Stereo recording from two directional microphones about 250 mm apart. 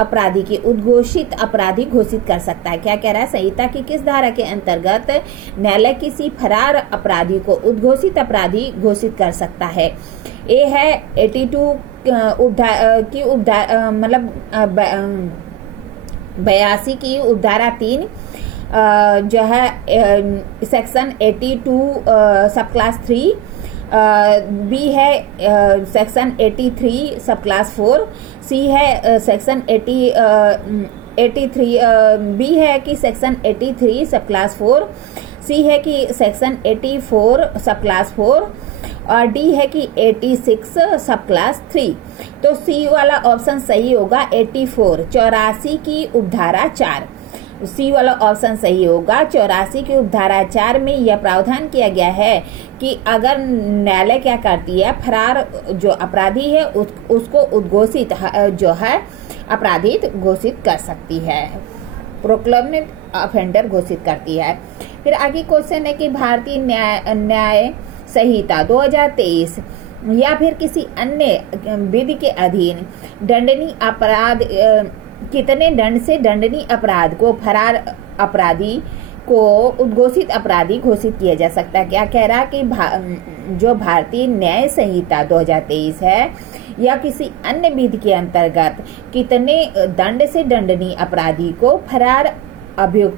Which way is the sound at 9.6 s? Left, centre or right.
Right.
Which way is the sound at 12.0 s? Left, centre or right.
Centre.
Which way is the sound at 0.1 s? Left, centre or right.
Right.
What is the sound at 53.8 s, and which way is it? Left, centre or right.
A woman's voice, right.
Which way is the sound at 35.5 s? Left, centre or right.
Right.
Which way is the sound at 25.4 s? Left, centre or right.
Centre.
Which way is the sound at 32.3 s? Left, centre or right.
Right.